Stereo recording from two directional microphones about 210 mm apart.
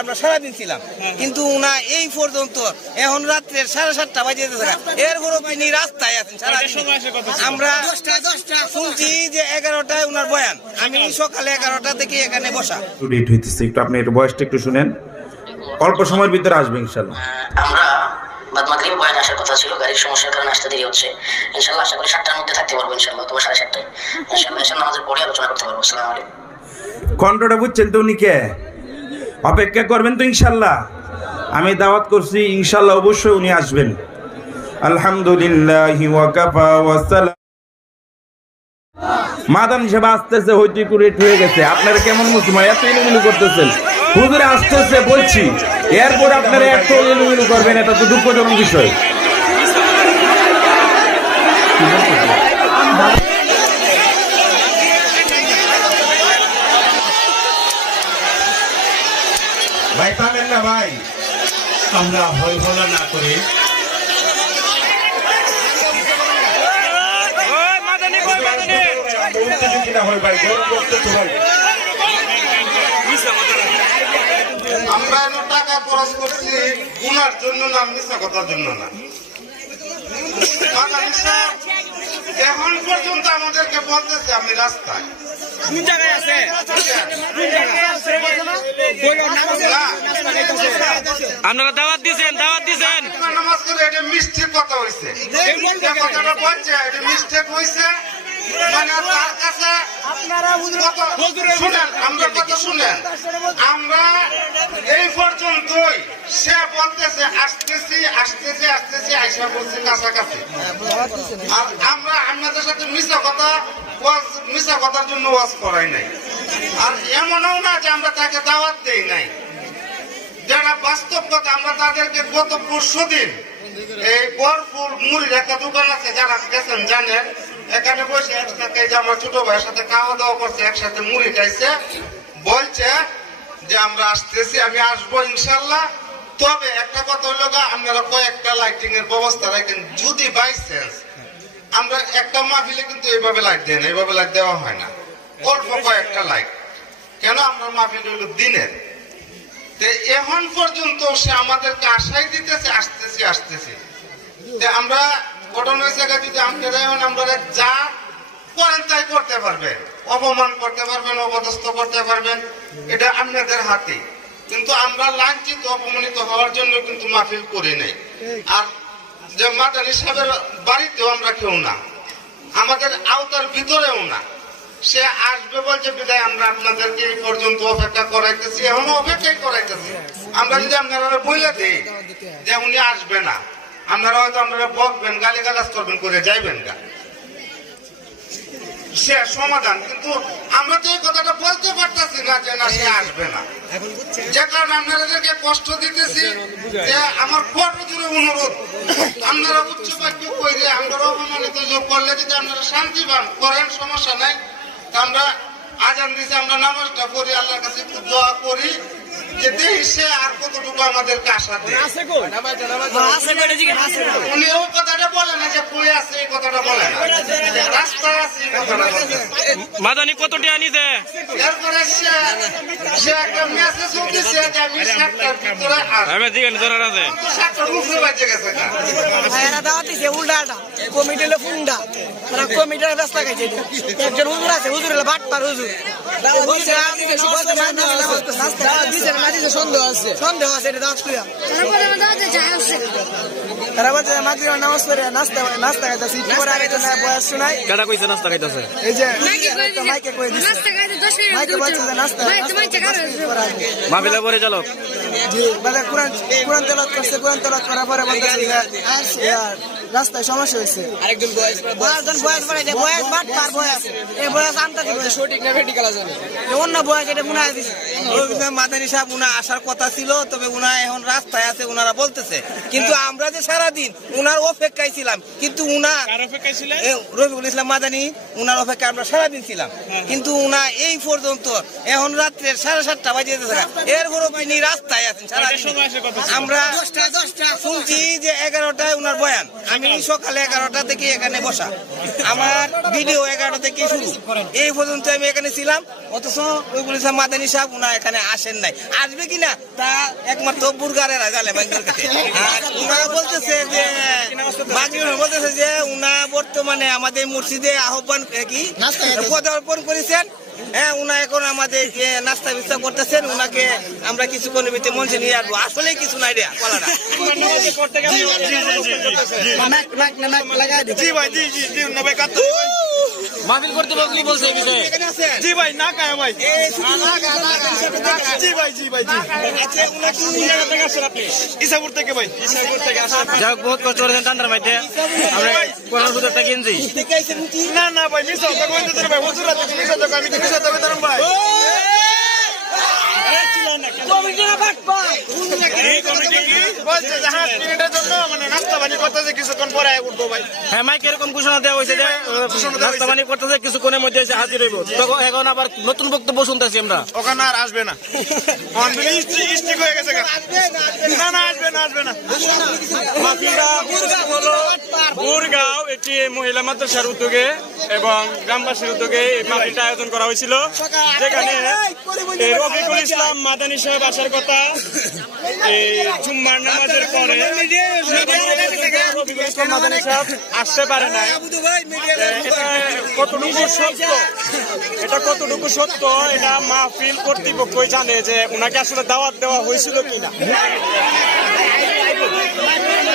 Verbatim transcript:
আমরা সারাদিন ছিলাম, কিন্তু উনা এই পর্যন্ত এখন রাত্রের সাড়ে সাতটা বাজে এরপরও তিনি রাস্তায় আছেন সারাদিন। আমরা শুনছি যে এগারোটায় উনার বয়ান, আমি সকালে এগারোটা থেকে এখানে বসা। একটু আপনি একটু বয়সটা একটু শুনেন, অল্প সময়ের ভিতরে আসবে ইনশাল্লাহ। আমরা বাদ মাগরিব বয়ান আসার কথা ছিল, গাড়ির সমস্যার কারণে আসতে দেরি হচ্ছে। ইনশাল্লাহ আশা করি সাতটার মধ্যে থাকতে পারবো ইনশাল্লাহ, অথবা সাড়ে সাতটায় ইনশাল্লাহ এসে নামাজের পরে আলোচনা করতে পারবো। আসসালামু আলাইকুম। কণ্ঠটা বুঝছেন তো, উনি কে? অপেক্ষা করবেন তো ইনশাল্লাহ। আমি দাওয়াত করছি ইনশাল্লাহ অবশ্যই উনি আসবেন। আলহামদুলিল্লাহি ওয়া কাফা ওয়া সালাম। মাদান হিসেবে আসতেছে, হয়তো একটু রেট হয়ে গেছে। আপনারা কেমন মুসলমান এত এলোমেলো করতেছেন? হুজুরে আসতেছে বলছি, এরপর আপনারা এত এলোমেলো করবেন, এটা তো দুঃখজনক বিষয়। ভাই পাবেন না ভাই, আমরা ভয় ভোলা না করে আমরা টাকা খরচ করছি উনার জন্য না, মিথ্যা কথার জন্য না। এখন পর্যন্ত আমাদেরকে বলতেছে আমি রাস্তায় আপনারা দাওয়াত দিয়েছেন, দাওয়াত দিয়েছেন নামাজ করে, এটা মিস্টেক কথা হয়েছে। কথাটা বলছে এটা মিস্টেক হয়েছে, মানে তার কাছে শুনেন, আমরা কথা শুনেন। আমরা এই পর্যন্তই সে বলতেছে আসতেছি আসতেছি আসতেছি আইসা বলছি কাছাকাছি, আর আমরা আপনাদের সাথে মিথ্যা কথা মিথ্যা কথার জন্য ওয়াজ করাই নাই। আর এমনও না যে আমরা তাকে দাওয়াত দেই নাই, যারা বাস্তব কথা। আমরা তাদেরকে গত পরশু দিন এই বরফুল মুড়ির একটা দোকান আছে, যারা গেছেন জানেন, এখানে বসে একসাথে আমার ছোট ভাইয়ের সাথে খাওয়া দাওয়া করছে, একসাথে মুড়ি খাইছে। বলছে যে আমরা আসতেছি, আমি আসবো ইনশাল্লাহ। তবে একটা কথা হলো গা, আপনারা কয়েকটা লাইটিং এর ব্যবস্থা রাখেন, যদি বাই চান্স আমরা একটা মাহফিলে কিন্তু এইভাবে লাইট দেয় না, এইভাবে লাইট দেওয়া হয় না, অল্প কয়েকটা লাইট। কেন? আমরা মাহফিল হলো দিনের। এখন পর্যন্ত সে আমাদেরকে আশাই দিতেছে আসতেছি আসতেছি। আমরা ঘটনার জায়গায় যদি আপনারা আমরা যা করেন তাই করতে পারবেন, অপমান করতে পারবেন, অপদস্থ করতে পারবেন, এটা আপনাদের হাতে। কিন্তু আমরা লাঞ্ছিত অপমানিত হওয়ার জন্য কিন্তু মাহফিল করি নাই। আর যে মাদানী সাহেবের বাড়িতেও আমরা কেউ না, আমাদের আওতার ভিতরেও না। সে আসবে বলছে বিদায় আমরা আপনাদেরকে এই পর্যন্ত অপেক্ষা করাইতেছি, এখনো অপেক্ষাই করাইতেছি। আমরা যদি আপনারা বলে দিই যে উনি আসবে না, আপনারা হয়তো আপনারা বকবেন, গালিগালাজ করবেন, করে যাইবেন গা, সে সমাধান। কিন্তু আমরা তো এই কথাটা বলতে পারতেছি না যে না সে আসবে না, যে কারণে আপনাদেরকে কষ্ট দিতেছি। আমার করজোরে অনুরোধ, আপনারা উচ্চ বাক্য কইরে আমরা অপমানিত করলে যদি আপনারা শান্তি পান করেন, সমস্যা নাই। আমরা আজান দিছি, আমরা নামাজটা পড়ি আল্লাহর কাছে। দোয়া করি যে দেশে আর কতটুকু আমাদের কাশা উনিও কথাটা বলে না যে কই আছে এই কথাটা বলে না, রাস্তা আছে এই কথাটা মাদানি কতটি আনি দে। এরপরে সে একটা মেসেজ দিচ্ছে যে আমি সাতটার ভিতরে আমি দিগেন ধরে না দে সাতটার উপরে বাজে গেছে না ভাইরা দাওয়াত দিছে উল্টাটা কমিটিলে ফুন্ডা তারা কমিটির ব্যস্ত লাগাইছে। একজন হুজুর আছে, হুজুরের বাটপার হুজুর সন্দেহ আছে সন্দেহ আছে এটা দাওয়াত কইয়া তারা বলছে মাগরিবের নামাজ পড়ে নাস্তা নাস্তা খাইতাছি পরে আগে না বয়স শুনাই কেডা কইছে নাস্তা খাইতাছে এই যে মাইকে কই দিছে নাস্তা খাইতে দশ মিনিট মাইকে বলছে নাস্তা ভাই তুমি টাকা মাহফিলে পরে চলো জি বলে কুরআন কুরআন তেলাওয়াত করতে কুরআন তেলাওয়াত করার পরে বলতেছে আর রাস্তায় সমস্যা হয়েছে আরেকজন বয়স বয়সজন বয়স পড়ে দেয় বয়স বাট পার বয়স এই বয়স আনতে দিবে সঠিক না ভেটিকাল জানে অন্য বয়স এটা মুনা দিছে ওই মাদানী সাহেব উনা আসার কথা ছিল, তবে উনা এখন রাস্তায় আছে উনারা বলতেছে, কিন্তু আমরা যে সারা দিন উনার অপেক্ষায় ছিলাম, কিন্তু উনা কার অপেক্ষায় ছিলেন রবিউল ইসলাম মাদানী উনার অপেক্ষায় আমরা সারা দিন ছিলাম, কিন্তু উনা এই পর্যন্ত এখন রাত্রে সাড়ে সাতটা বাজে যেতেছে এরপরও তিনি রাস্তায় আছেন সারা দিন। আমরা শুনছি যে এগারোটায় উনার বয়ান, আমি সকালে এগারোটা থেকে এখানে বসা, আমার ভিডিও এগারোটা থেকে শুরু, এই পর্যন্ত আমি এখানে ছিলাম, অথচ ওই বলেছিলাম মাদানী সাহেব উনা এখানে আসেন নাই, আসবে কিনা তা একমাত্র বুর্গারেরা জানে বাইকের কাছে। আর উনারা বলতেছে যে বলতেছে যে উনা বর্তমানে আমাদের মসজিদে আহ্বান কি পদার্পণ করেছেন, হ্যাঁ উনা এখন আমাদের নাস্তা বিস্তা করতেছেন, উনাকে আমরা কিছুক্ষণের ভিতরে মঞ্চে নিয়ে আসবো, আসলে কিছু নাই রে পালাটা জি ভাই জি জি জি ভাই কাট মাহফিল করতে বললি বলছে এই বিষয়ে জি ভাই না কায়া ভাই জি ভাই জি ভাই জি আচ্ছা উনা কি জায়গা থেকে আসেন আপনি? ইসাপুর থেকে ভাই ইসাপুর থেকে আসেন। যাক বহুত কষ্ট করেছেন ঠান্ডার মধ্যে আমরা কোন সুদরটা কিনছি না না ভাই মিস হবে কোন সুদর ভাই হুজুর আছে মিস হবে আমি কি মিস হবে তরুণ ভাই কমিটিরা বাটপা এই কমিটি কি বলছে জাহাজ মিনিটের জন্য মানে নাস্তা পানি করতেছে কিছুক্ষণ পরে উঠবো ভাই। হ্যাঁ মাইক এরকম ঘোষণা দেওয়া হয়েছে যে নাস্তা পানি করতেছে কিছুক্ষণের মধ্যে এসে হাজির হইব, তখন এখন আবার নতুন বক্তব্য শুনতেছি আমরা ওখানে আর আসবে না স্টিক হয়ে গেছে না না আসবে না আসবে না। বুরগাঁও এটি মহিলা মাদ্রাসার উদ্যোগে এবং গ্রামবাসীর উদ্যোগে এই মাহফিলটা আয়োজন করা হয়েছিল, যেখানে রফিকুল ইসলাম মাদানী সাহেব আসার কথা এই জুম্মার নামাজের পরে রফিকুল ইসলাম মাদানী সাহেব আসতে পারে নাই। এটা কতটুকু সত্য এটা কতটুকু সত্য এটা মাহফিল কর্তৃপক্ষই জানে যে ওনাকে আসলে দাওয়াত দেওয়া হয়েছিল কিনা।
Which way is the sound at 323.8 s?
25° left (ahead or behind).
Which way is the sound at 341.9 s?
50° right (ahead or behind).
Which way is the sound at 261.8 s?
10° right (ahead or behind).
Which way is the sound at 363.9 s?
55° left (ahead or behind).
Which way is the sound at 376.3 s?
50° left (ahead or behind).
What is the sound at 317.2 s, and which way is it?
A man's voice, 35° right (ahead or behind).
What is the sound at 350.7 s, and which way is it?
A man's voice, 15° left (ahead or behind).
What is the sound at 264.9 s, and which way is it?
Speech, 25° right (ahead or behind).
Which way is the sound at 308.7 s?
25° right (ahead or behind).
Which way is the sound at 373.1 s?
25° left (ahead or behind).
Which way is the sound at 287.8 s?
Centre (ahead or behind).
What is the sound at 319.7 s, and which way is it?
A man's voice, 45° left (ahead or behind).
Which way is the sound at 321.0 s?
Centre (ahead or behind).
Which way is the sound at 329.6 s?
35° right (ahead or behind).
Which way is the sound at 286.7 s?
55° left (ahead or behind).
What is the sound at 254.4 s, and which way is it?
A man's voice, 10° left (ahead or behind).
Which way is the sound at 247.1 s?
10° left (ahead or behind).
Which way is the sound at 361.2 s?
5° left (ahead or behind).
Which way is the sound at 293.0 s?
Centre (ahead or behind).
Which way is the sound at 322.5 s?
25° right (ahead or behind).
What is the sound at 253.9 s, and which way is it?
Speech, 10° left (ahead or behind).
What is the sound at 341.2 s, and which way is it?
Speech, 30° left (ahead or behind).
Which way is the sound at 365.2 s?
10° left (ahead or behind).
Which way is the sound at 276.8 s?
Centre (ahead or behind).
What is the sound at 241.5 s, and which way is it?
Speech, 50° left (ahead or behind).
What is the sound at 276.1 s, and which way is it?
Speech, 50° right (ahead or behind).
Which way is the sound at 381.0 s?
55° left (ahead or behind).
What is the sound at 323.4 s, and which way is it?
Speech, 20° left (ahead or behind).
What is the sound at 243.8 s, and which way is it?
Speech, 15° left (ahead or behind).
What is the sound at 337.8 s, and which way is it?
Speech, centre (ahead or behind).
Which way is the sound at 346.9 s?
Centre (ahead or behind).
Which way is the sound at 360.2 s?
45° right (ahead or behind).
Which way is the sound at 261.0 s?
35° right (ahead or behind).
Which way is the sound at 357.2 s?
Centre (ahead or behind).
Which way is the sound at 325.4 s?
5° left (ahead or behind).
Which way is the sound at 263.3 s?
10° left (ahead or behind).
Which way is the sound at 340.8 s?
10° left (ahead or behind).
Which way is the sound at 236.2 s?
40° right (ahead or behind).